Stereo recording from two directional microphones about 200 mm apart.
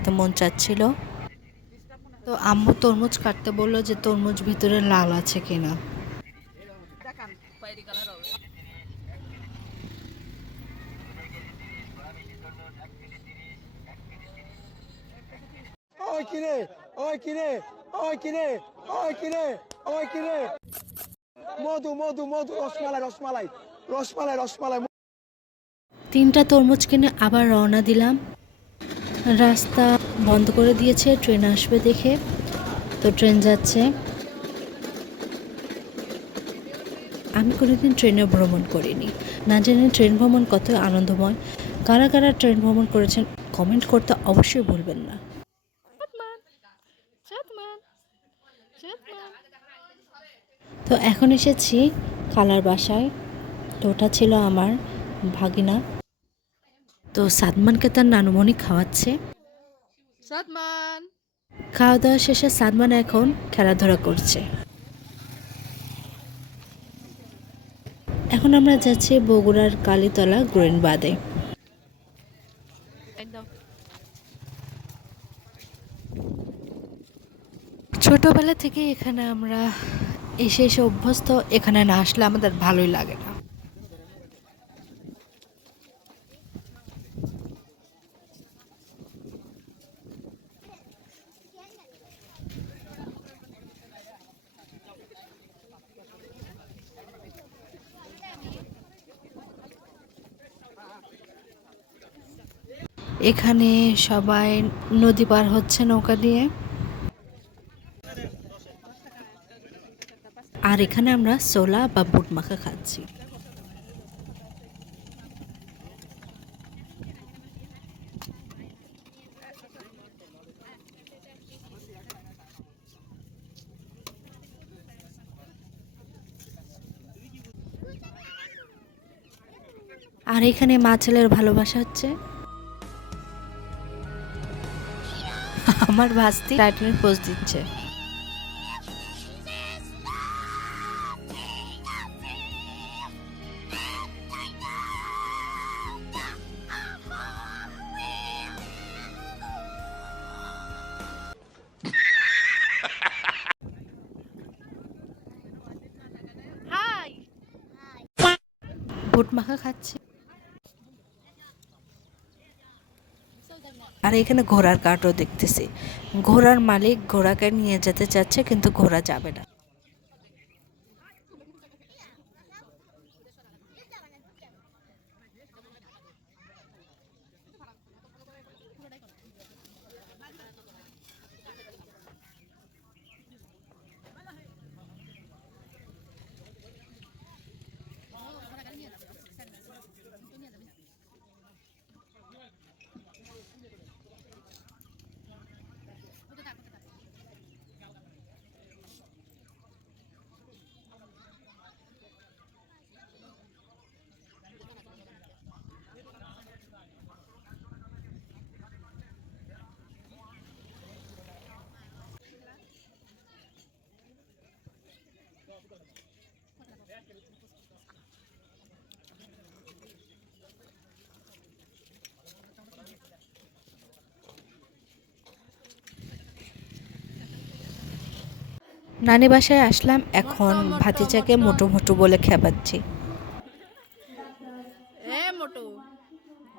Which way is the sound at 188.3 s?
50° left (ahead or behind).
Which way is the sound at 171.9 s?
50° right (ahead or behind).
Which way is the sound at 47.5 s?
15° left (ahead or behind).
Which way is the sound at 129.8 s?
55° left (ahead or behind).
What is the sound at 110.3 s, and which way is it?
Speech, 50° left (ahead or behind).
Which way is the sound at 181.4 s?
40° right (ahead or behind).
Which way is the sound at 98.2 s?
10° right (ahead or behind).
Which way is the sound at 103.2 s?
45° left (ahead or behind).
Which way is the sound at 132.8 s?
Centre (ahead or behind).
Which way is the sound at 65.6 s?
45° left (ahead or behind).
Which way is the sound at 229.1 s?
55° left (ahead or behind).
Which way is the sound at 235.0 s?
20° right (ahead or behind).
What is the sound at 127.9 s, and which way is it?
Honk, 45° left (ahead or behind).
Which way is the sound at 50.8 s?
45° left (ahead or behind).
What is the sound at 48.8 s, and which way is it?
A woman's voice, 15° left (ahead or behind).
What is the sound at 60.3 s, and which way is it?
Speech, 20° left (ahead or behind).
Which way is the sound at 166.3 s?
55° left (ahead or behind).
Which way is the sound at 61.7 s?
45° left (ahead or behind).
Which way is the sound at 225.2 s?
25° right (ahead or behind).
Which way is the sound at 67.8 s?
40° left (ahead or behind).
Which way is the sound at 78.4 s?
50° left (ahead or behind).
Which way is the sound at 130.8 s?
50° left (ahead or behind).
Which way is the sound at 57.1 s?
50° left (ahead or behind).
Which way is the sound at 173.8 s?
50° right (ahead or behind).